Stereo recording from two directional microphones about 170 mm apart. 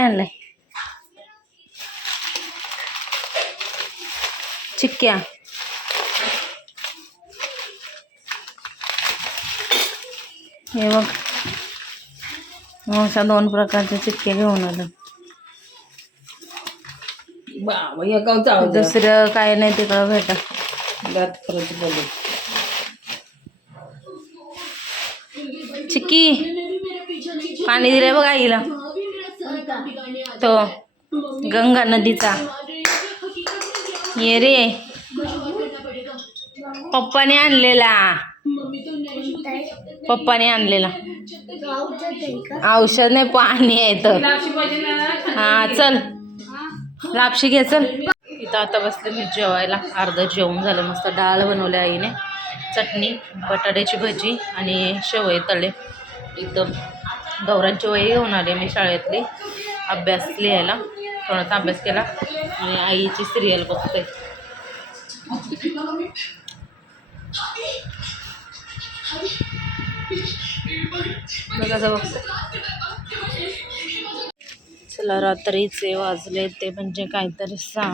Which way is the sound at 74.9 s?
5° right (ahead or behind).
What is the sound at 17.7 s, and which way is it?
Speech, 30° right (ahead or behind).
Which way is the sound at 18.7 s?
15° left (ahead or behind).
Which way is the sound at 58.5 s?
5° right (ahead or behind).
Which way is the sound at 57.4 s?
5° right (ahead or behind).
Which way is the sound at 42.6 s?
20° left (ahead or behind).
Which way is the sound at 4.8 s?
15° left (ahead or behind).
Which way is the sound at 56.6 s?
25° right (ahead or behind).